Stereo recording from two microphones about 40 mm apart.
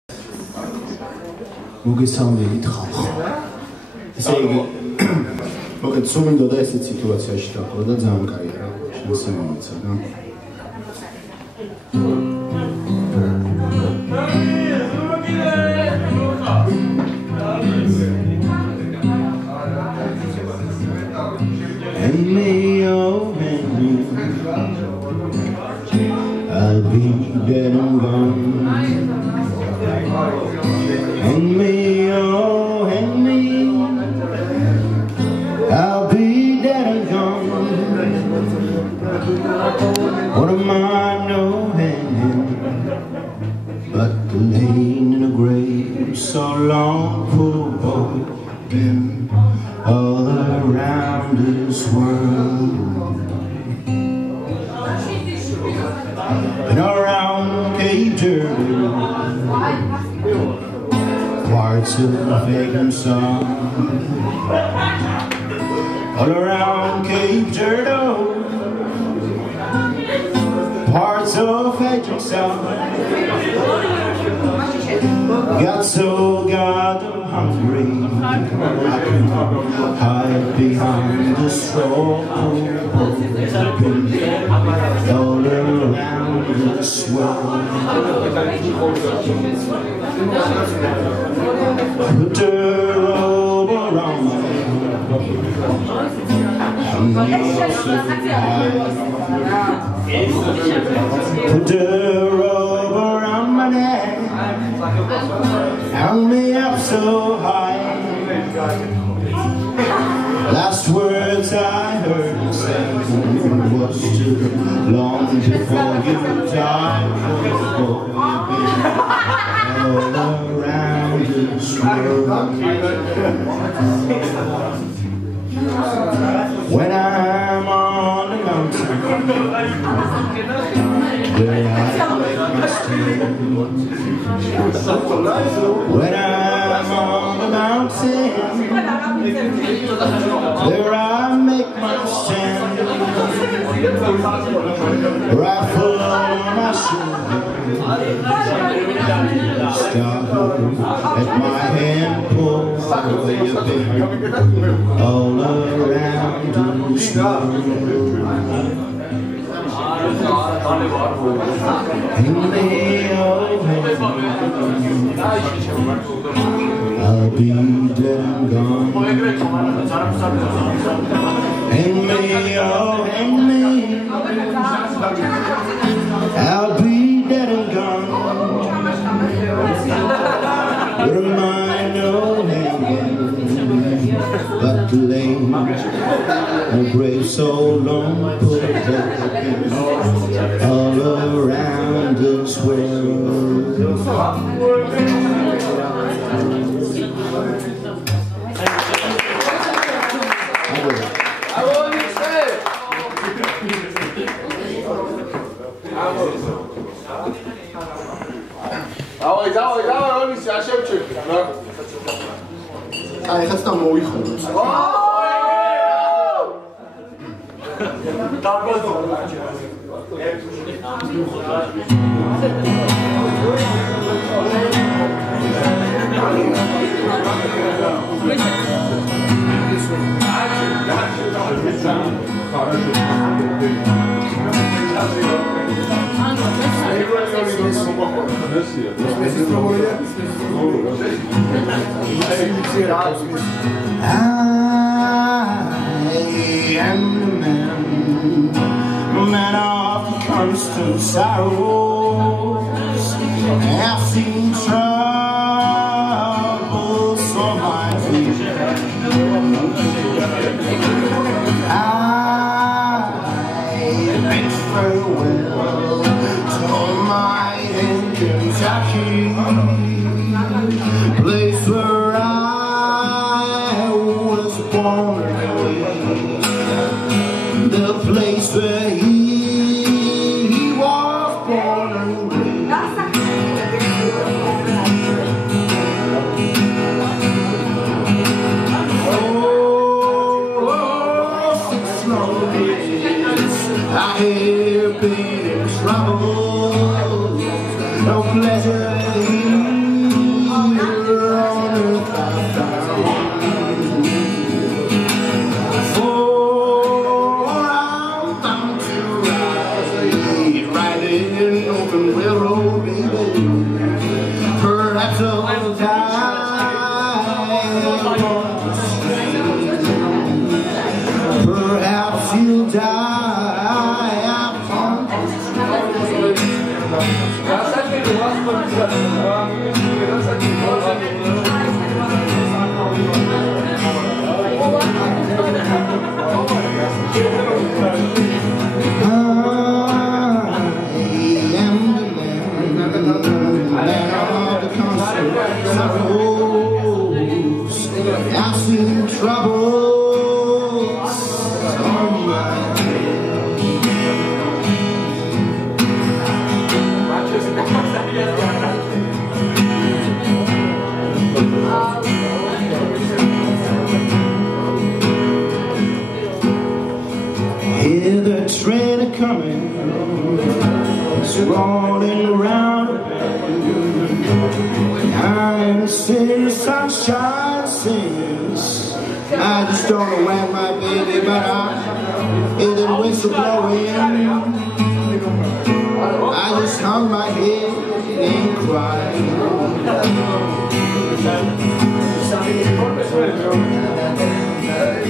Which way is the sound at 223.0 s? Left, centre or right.
Right.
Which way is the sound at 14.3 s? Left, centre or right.
Right.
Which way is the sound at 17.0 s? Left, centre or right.
Centre.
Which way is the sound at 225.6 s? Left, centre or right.
Left.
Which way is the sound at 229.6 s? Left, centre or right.
Left.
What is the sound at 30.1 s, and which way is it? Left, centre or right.
Music, right.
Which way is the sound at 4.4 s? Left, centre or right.
Left.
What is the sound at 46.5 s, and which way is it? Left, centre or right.
Music, right.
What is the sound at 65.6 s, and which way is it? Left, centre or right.
Music, right.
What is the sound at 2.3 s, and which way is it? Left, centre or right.
A man's voice, right.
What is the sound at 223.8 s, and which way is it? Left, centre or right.
Music, right.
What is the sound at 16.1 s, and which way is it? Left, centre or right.
Music, right.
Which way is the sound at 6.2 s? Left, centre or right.
Right.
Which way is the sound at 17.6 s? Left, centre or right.
Right.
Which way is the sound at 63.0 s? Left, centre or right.
Right.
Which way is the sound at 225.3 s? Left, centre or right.
Left.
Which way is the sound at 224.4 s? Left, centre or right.
Left.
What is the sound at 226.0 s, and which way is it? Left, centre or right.
Music, left.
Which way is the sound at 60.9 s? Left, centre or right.
Right.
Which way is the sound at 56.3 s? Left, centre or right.
Right.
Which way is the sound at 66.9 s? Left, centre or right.
Right.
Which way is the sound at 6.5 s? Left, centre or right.
Right.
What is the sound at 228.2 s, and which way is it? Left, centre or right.
Music, left.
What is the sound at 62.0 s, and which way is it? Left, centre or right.
A man's voice, centre.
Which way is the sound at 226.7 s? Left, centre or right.
Left.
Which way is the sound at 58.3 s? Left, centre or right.
Right.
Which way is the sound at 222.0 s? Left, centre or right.
Centre.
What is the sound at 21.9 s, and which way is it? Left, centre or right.
Music, right.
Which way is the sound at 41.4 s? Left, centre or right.
Right.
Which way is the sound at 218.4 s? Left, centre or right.
Left.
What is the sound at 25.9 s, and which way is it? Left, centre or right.
Music, right.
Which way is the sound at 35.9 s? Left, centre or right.
Right.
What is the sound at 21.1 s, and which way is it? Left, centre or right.
Music, centre.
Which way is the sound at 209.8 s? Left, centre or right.
Centre.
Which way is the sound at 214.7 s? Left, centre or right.
Centre.